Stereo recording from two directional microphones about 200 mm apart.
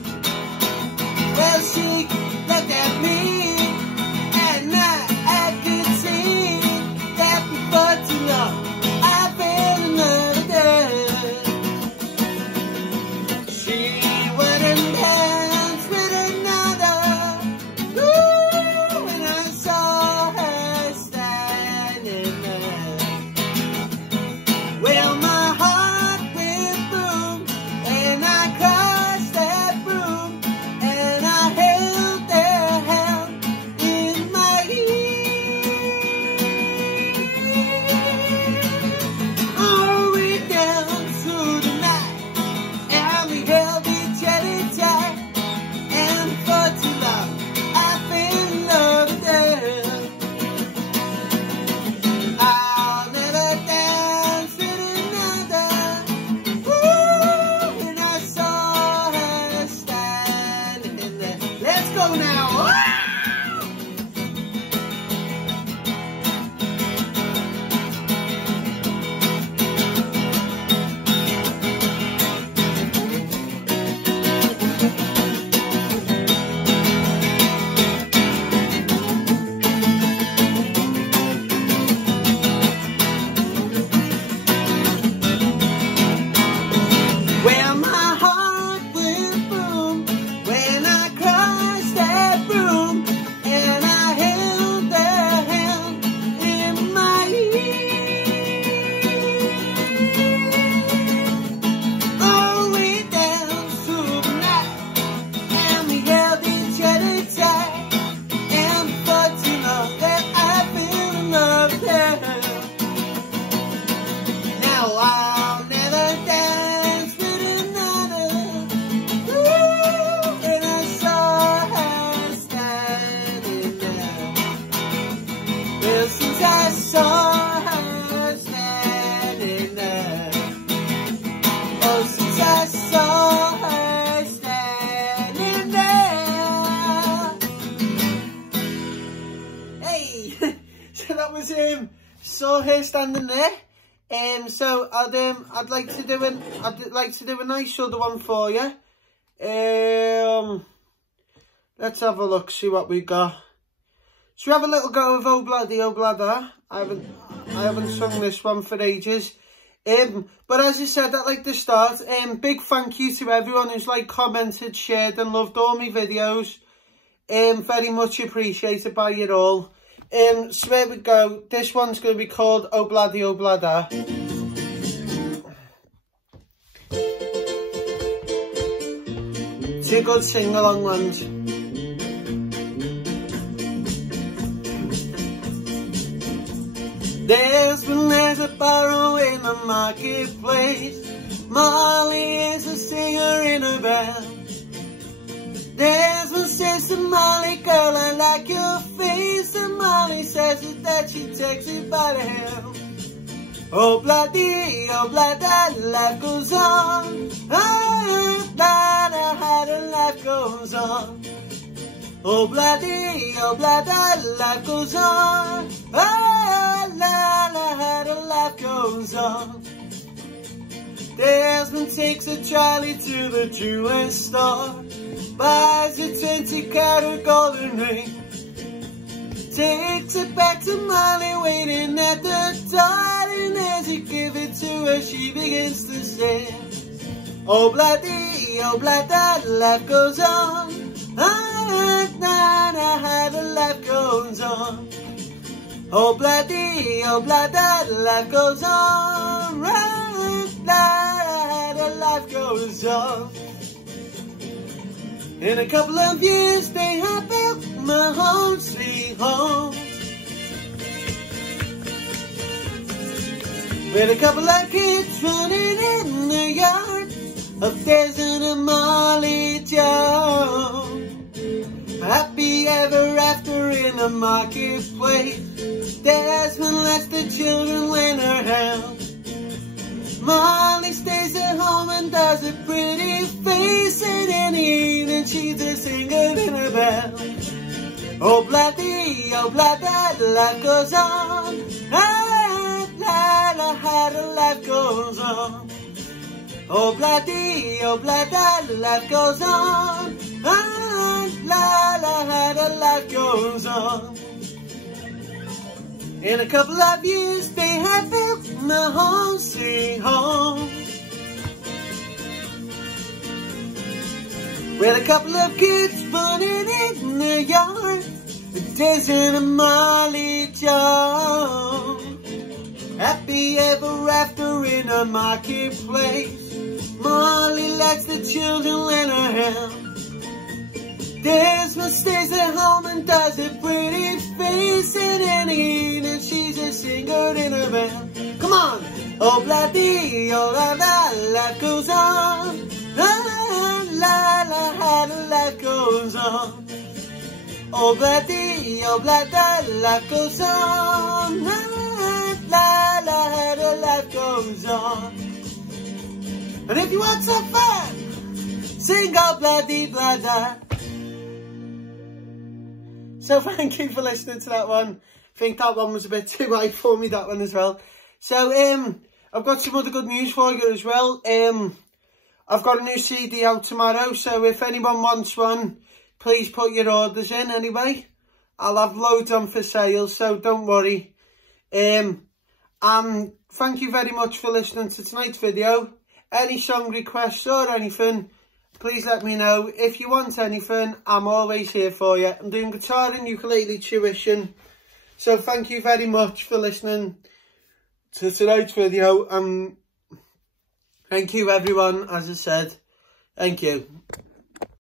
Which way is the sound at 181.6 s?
45° left (ahead or behind).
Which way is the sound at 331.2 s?
15° left (ahead or behind).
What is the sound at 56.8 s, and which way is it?
Music, 15° left (ahead or behind).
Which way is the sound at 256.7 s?
10° left (ahead or behind).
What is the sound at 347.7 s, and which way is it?
Music, 10° left (ahead or behind).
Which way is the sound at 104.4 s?
10° left (ahead or behind).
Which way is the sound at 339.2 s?
15° left (ahead or behind).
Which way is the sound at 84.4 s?
Centre (ahead or behind).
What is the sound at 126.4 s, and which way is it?
Music, 10° left (ahead or behind).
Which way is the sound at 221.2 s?
15° left (ahead or behind).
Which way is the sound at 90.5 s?
15° left (ahead or behind).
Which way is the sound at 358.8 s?
15° left (ahead or behind).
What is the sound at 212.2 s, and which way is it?
Music, 10° left (ahead or behind).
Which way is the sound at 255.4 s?
10° left (ahead or behind).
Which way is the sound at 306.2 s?
15° left (ahead or behind).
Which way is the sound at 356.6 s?
15° left (ahead or behind).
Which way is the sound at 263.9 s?
15° left (ahead or behind).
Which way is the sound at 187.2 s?
15° left (ahead or behind).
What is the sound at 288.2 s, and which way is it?
Music, 10° left (ahead or behind).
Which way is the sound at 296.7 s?
10° left (ahead or behind).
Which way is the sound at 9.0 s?
10° left (ahead or behind).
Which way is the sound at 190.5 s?
15° left (ahead or behind).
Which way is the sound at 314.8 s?
15° left (ahead or behind).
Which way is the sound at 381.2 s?
10° left (ahead or behind).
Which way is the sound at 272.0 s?
15° left (ahead or behind).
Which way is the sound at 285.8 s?
15° left (ahead or behind).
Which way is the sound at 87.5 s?
10° left (ahead or behind).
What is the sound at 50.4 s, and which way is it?
Music, centre (ahead or behind).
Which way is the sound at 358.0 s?
40° left (ahead or behind).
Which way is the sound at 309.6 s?
15° left (ahead or behind).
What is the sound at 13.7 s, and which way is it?
Music, 10° left (ahead or behind).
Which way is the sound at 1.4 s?
10° left (ahead or behind).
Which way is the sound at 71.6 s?
Centre (ahead or behind).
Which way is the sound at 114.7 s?
10° left (ahead or behind).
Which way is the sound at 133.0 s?
10° left (ahead or behind).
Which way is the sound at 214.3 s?
15° left (ahead or behind).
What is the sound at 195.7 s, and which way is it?
Music, 15° left (ahead or behind).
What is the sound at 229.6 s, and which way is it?
Music, 10° left (ahead or behind).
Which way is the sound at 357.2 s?
15° left (ahead or behind).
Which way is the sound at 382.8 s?
15° left (ahead or behind).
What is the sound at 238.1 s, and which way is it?
Music, 10° left (ahead or behind).